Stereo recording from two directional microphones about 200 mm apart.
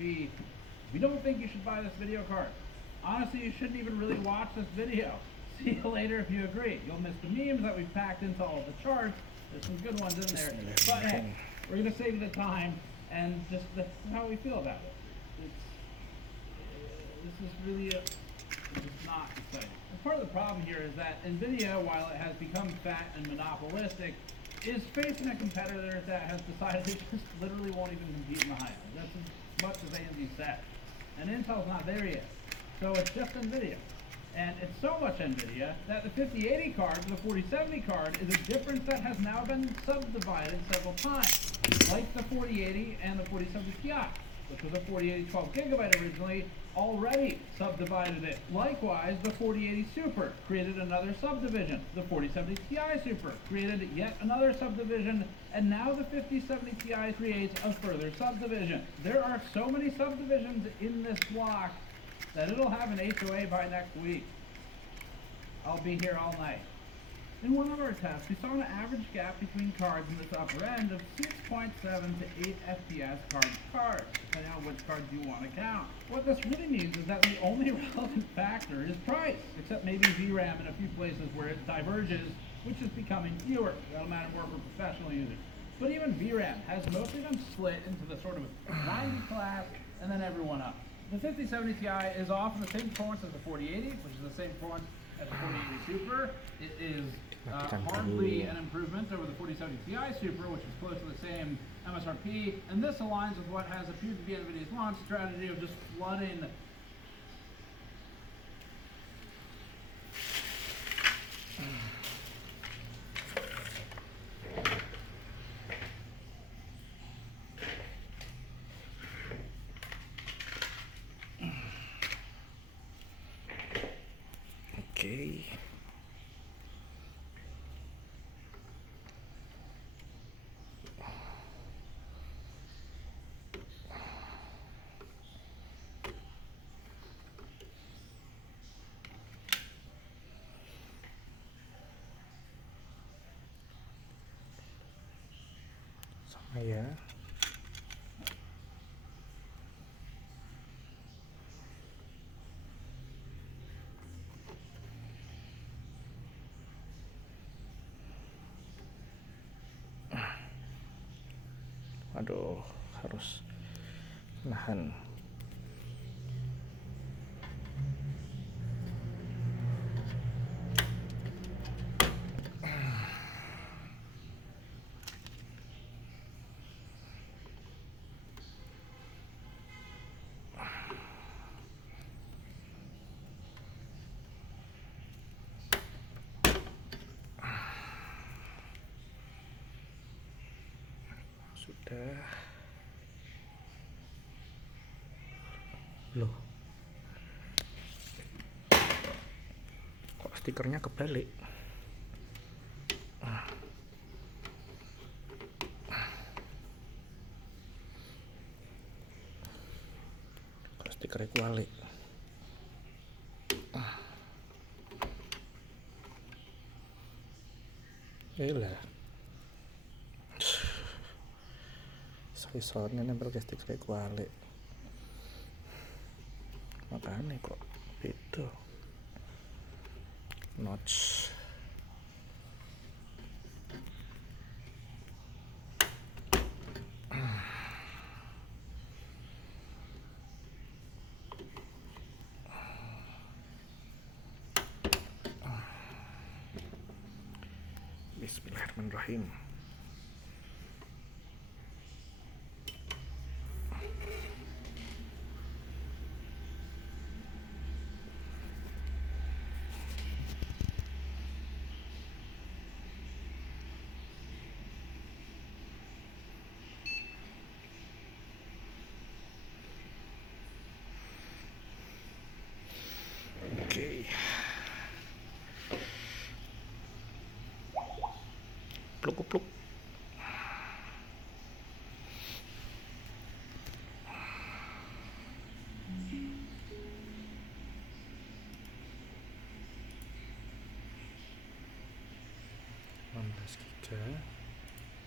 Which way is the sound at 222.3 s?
15° right (ahead or behind).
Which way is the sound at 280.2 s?
Centre (ahead or behind).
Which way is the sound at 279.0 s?
5° right (ahead or behind).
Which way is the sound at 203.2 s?
10° right (ahead or behind).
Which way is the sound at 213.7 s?
25° right (ahead or behind).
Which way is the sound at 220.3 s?
5° right (ahead or behind).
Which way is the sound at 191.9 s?
Centre (ahead or behind).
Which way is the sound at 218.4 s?
25° right (ahead or behind).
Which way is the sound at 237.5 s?
Centre (ahead or behind).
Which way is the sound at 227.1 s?
10° right (ahead or behind).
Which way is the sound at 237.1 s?
20° left (ahead or behind).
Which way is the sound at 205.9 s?
15° right (ahead or behind).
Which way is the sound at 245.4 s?
15° left (ahead or behind).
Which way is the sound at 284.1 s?
5° right (ahead or behind).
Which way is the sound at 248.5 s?
5° left (ahead or behind).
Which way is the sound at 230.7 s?
10° left (ahead or behind).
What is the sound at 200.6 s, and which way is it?
Speech, 10° right (ahead or behind).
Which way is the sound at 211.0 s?
25° right (ahead or behind).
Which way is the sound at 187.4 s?
5° left (ahead or behind).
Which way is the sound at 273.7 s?
10° right (ahead or behind).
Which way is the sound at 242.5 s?
25° left (ahead or behind).